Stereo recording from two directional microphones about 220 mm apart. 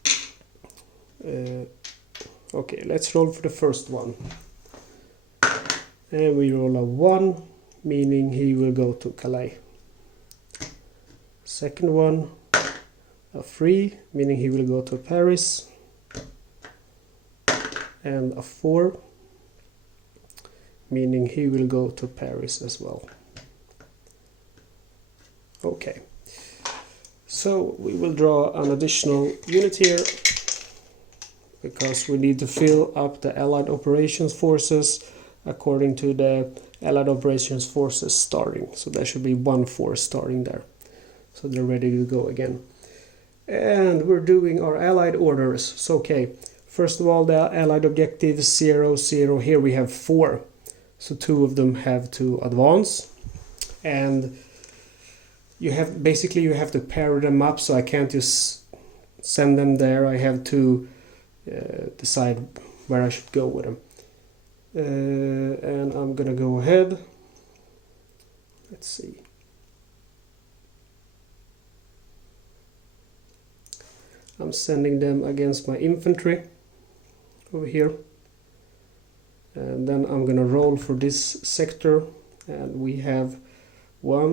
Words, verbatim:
Uh, okay, let's roll for the first one. And we roll a one, meaning he will go to Calais. Second one, a three, meaning he will go to Paris. And a four, meaning he will go to Paris as well. Okay, so we will draw an additional unit here because we need to fill up the Allied Operations Forces according to the Allied Operations Forces starting. So there should be one force starting there. So they're ready to go again. And we're doing our Allied orders. So okay, first of all, the Allied objectives zero, zero, here we have four. So two of them have to advance. And you have basically you have to pair them up, so I can't just send them there. I have to uh, decide where I should go with them. Uh, and I'm gonna go ahead. Let's see. I'm sending them against my infantry over here. And then I'm gonna roll for this sector, and we have one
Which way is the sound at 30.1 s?
Centre (ahead or behind).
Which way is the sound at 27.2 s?
45° right (ahead or behind).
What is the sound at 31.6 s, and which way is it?
Speech, 35° right (ahead or behind).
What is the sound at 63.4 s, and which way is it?
Speech, 50° right (ahead or behind).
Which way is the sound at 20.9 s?
40° right (ahead or behind).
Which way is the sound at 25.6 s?
45° right (ahead or behind).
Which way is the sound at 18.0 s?
45° right (ahead or behind).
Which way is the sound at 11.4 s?
45° right (ahead or behind).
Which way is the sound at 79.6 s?
45° right (ahead or behind).